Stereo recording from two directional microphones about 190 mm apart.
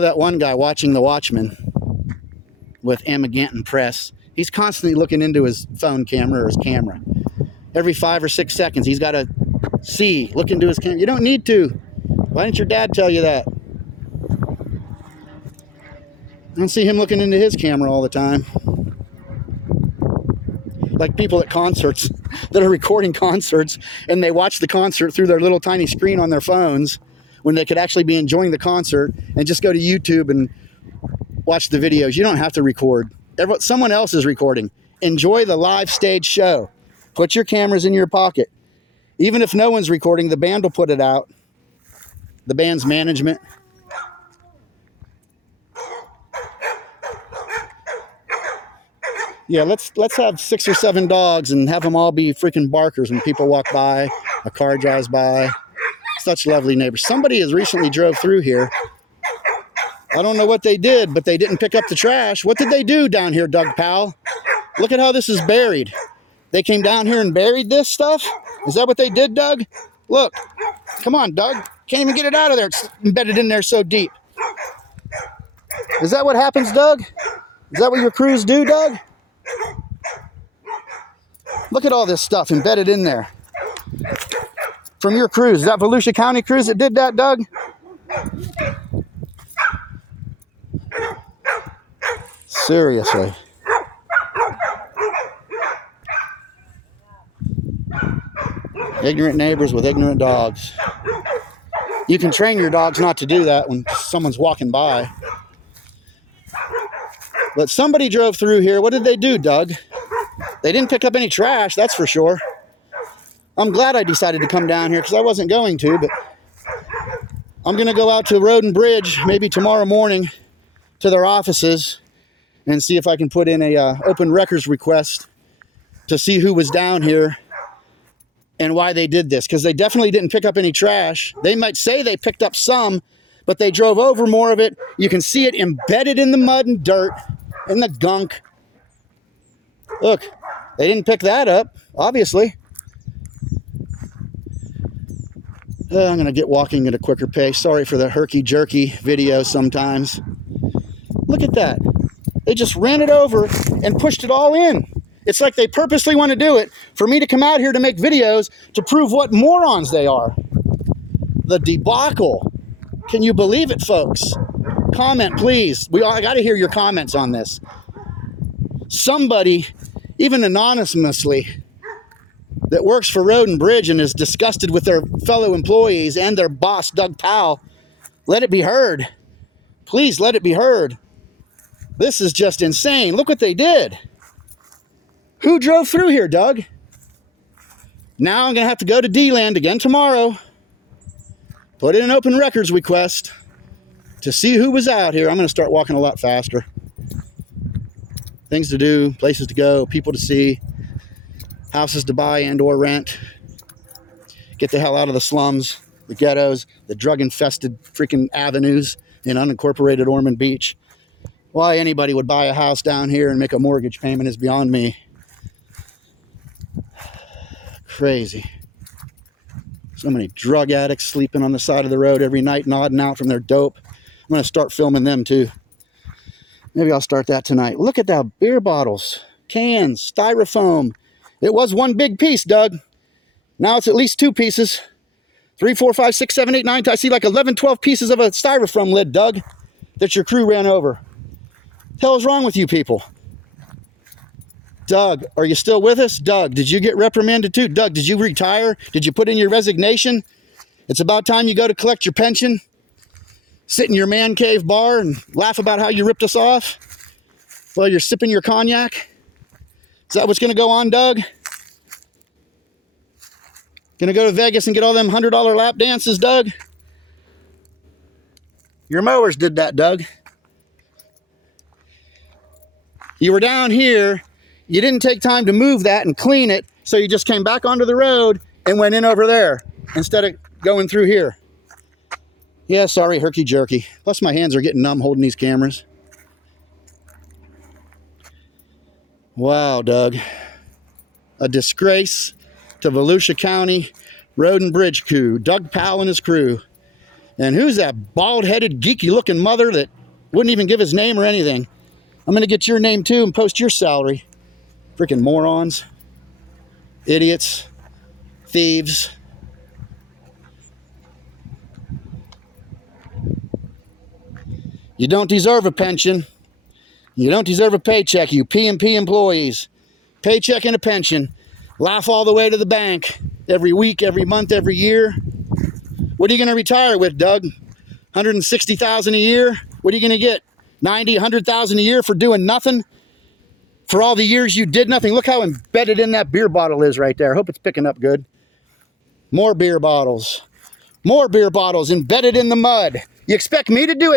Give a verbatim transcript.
That one guy watching The Watchmen with Emma Ganton Press, he's constantly looking into his phone camera or his camera. Every five or six seconds, he's got to see, look into his camera. You don't need to. Why didn't your dad tell you that? I don't see him looking into his camera all the time. Like people at concerts that are recording concerts and they watch the concert through their little tiny screen on their phones when they could actually be enjoying the concert and just go to YouTube and watch the videos. You don't have to record. Everyone, someone else is recording. Enjoy the live stage show. Put your cameras in your pocket. Even if no one's recording, the band will put it out. The band's management. Yeah, let's let's have six or seven dogs and have them all be freaking barkers when people walk by, a car drives by. Such lovely neighbors. Somebody has recently drove through here. I don't know what they did, but they didn't pick up the trash. What did they do down here, Doug Powell? Look at how this is buried. They came down here and buried this stuff? Is that what they did, Doug? Look. Come on, Doug. Can't even get it out of there. It's embedded in there so deep. Is that what happens, Doug? Is that what your crews do, Doug? Look at all this stuff embedded in there. From your crews. Is that Volusia County crews that did that, Doug? Seriously. Ignorant neighbors with ignorant dogs. You can train your dogs not to do that when someone's walking by. But somebody drove through here. What did they do, Doug? They didn't pick up any trash, that's for sure. I'm glad I decided to come down here because I wasn't going to, but I'm going to go out to Road and Bridge maybe tomorrow morning to their offices and see if I can put in a uh, open records request to see who was down here and why they did this, because they definitely didn't pick up any trash. They might say they picked up some, but they drove over more of it. You can see it embedded in the mud and dirt and the gunk. Look, they didn't pick that up, obviously. Uh, I'm going to get walking at a quicker pace. Sorry for the herky-jerky video sometimes. Look at that. They just ran it over and pushed it all in. It's like they purposely want to do it for me to come out here to make videos to prove what morons they are. The debacle. Can you believe it, folks? Comment, please. We all, I got to hear your comments on this. Somebody, even anonymously, that works for Road and Bridge and is disgusted with their fellow employees and their boss, Doug Powell, let it be heard. Please let it be heard. This is just insane. Look what they did. Who drove through here, Doug? Now I'm going to have to go to D-Land again tomorrow, put in an open records request to see who was out here. I'm going to start walking a lot faster. Things to do, places to go, people to see, houses to buy and or rent. Get the hell out of the slums, the ghettos, the drug-infested freaking avenues in unincorporated Ormond Beach. Why anybody would buy a house down here and make a mortgage payment is beyond me. Crazy. So many drug addicts sleeping on the side of the road every night, nodding out from their dope. I'm going to start filming them too. Maybe I'll start that tonight. Look at that, beer bottles, cans, styrofoam. It was one big piece, Doug. Now it's at least two pieces. Three, four, five, six, seven, eight, nine. I see like eleven, twelve pieces of a styrofoam lid, Doug, that your crew ran over. What the hell is wrong with you people? Doug, are you still with us? Doug, did you get reprimanded too? Doug, did you retire? Did you put in your resignation? It's about time you go to collect your pension. Sit in your man cave bar and laugh about how you ripped us off while you're sipping your cognac. Is that what's going to go on, Doug? Going to go to Vegas and get all them one hundred dollar lap dances, Doug? Your mowers did that, Doug. You were down here. You didn't take time to move that and clean it, so you just came back onto the road and went in over there instead of going through here. Yeah, sorry, herky-jerky. Plus my hands are getting numb holding these cameras. Wow, Doug. A disgrace to Volusia County Road and Bridge crew. Doug Powell and his crew. And who's that bald-headed, geeky-looking mother that wouldn't even give his name or anything? I'm going to get your name, too, and post your salary. Freaking morons. Idiots. Thieves. You don't deserve a pension. You don't deserve a paycheck, you P and P employees. Paycheck and a pension. Laugh all the way to the bank. Every week, every month, every year. What are you going to retire with, Doug? one hundred sixty thousand dollars a year? What are you going to get? ninety, one hundred thousand dollars a year for doing nothing? For all the years you did nothing? Look how embedded in that beer bottle is right there. I hope it's picking up good. More beer bottles. More beer bottles embedded in the mud. You expect me to do it?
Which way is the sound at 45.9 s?
60° left (ahead or behind).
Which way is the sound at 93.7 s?
10° left (ahead or behind).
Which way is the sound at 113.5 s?
25° left (ahead or behind).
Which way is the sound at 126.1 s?
35° left (ahead or behind).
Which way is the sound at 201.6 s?
45° left (ahead or behind).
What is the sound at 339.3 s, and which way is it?
A man's voice, 35° left (ahead or behind).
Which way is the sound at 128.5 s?
30° left (ahead or behind).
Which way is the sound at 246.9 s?
90° left.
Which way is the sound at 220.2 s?
90° left.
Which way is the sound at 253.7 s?
50° left (ahead or behind).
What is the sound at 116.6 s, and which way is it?
Dog, 30° left (ahead or behind).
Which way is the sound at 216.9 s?
35° left (ahead or behind).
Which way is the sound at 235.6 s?
20° left (ahead or behind).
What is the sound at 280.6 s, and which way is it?
Speech, 30° left (ahead or behind).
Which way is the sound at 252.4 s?
50° left (ahead or behind).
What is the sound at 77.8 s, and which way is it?
Speech, 15° left (ahead or behind).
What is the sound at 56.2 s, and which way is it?
Speech, 45° left (ahead or behind).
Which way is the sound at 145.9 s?
35° left (ahead or behind).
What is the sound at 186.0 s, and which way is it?
Speech, 35° left (ahead or behind).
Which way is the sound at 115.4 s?
40° left (ahead or behind).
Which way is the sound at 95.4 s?
60° left (ahead or behind).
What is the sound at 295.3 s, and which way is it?
Speech, 40° left (ahead or behind).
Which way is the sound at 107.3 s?
35° left (ahead or behind).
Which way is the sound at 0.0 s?
35° left (ahead or behind).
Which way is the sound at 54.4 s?
40° left (ahead or behind).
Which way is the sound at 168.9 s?
30° left (ahead or behind).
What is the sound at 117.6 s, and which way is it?
Speech, 35° left (ahead or behind).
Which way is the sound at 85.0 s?
25° left (ahead or behind).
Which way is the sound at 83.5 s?
65° right (ahead or behind).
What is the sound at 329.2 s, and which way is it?
A man's voice, 35° left (ahead or behind).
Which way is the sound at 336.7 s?
15° left (ahead or behind).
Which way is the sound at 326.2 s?
35° left (ahead or behind).